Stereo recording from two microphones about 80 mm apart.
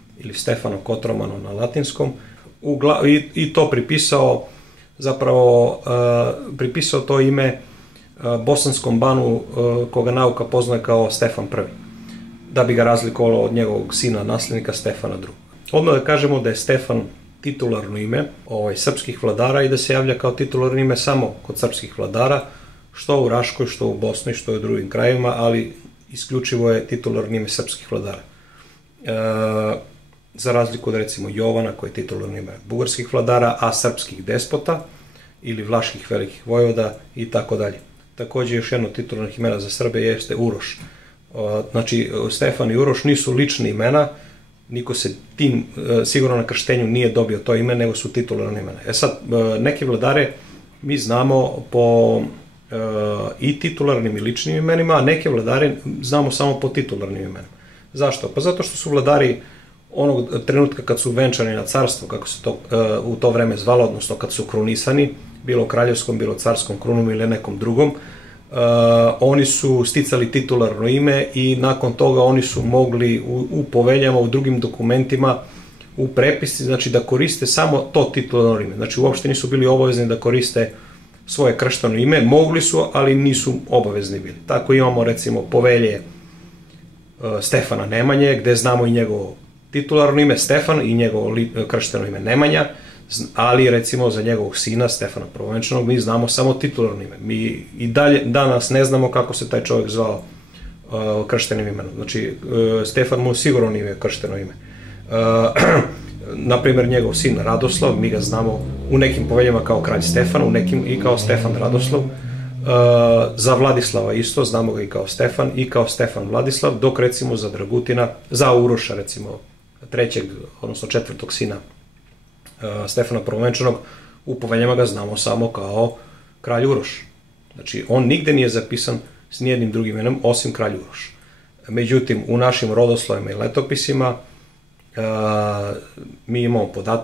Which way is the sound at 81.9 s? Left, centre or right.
Left.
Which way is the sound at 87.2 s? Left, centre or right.
Left.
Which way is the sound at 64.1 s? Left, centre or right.
Centre.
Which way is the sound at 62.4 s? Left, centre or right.
Left.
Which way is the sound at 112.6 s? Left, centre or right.
Left.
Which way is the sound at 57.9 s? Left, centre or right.
Centre.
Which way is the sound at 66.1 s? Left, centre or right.
Centre.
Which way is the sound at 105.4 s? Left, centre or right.
Centre.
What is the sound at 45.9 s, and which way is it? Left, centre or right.
Speech, centre.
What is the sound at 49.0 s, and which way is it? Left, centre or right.
Speech, left.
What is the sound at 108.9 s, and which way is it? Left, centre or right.
Speech, left.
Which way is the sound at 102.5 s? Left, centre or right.
Left.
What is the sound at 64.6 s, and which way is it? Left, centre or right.
Speech, left.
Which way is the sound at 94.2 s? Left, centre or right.
Centre.